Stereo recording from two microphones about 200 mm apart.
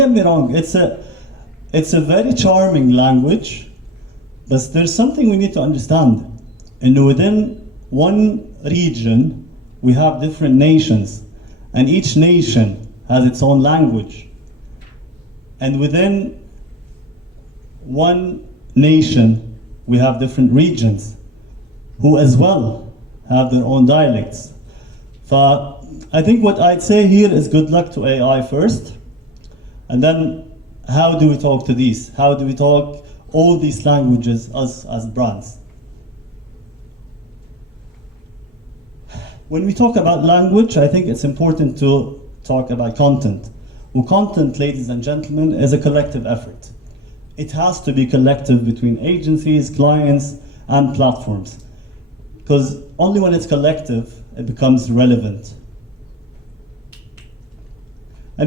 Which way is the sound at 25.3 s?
55° right (ahead or behind).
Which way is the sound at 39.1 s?
55° right (ahead or behind).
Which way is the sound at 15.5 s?
55° right (ahead or behind).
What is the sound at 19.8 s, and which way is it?
Speech, 55° right (ahead or behind).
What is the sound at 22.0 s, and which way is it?
Speech, 55° right (ahead or behind).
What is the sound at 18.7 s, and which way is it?
Speech, 55° right (ahead or behind).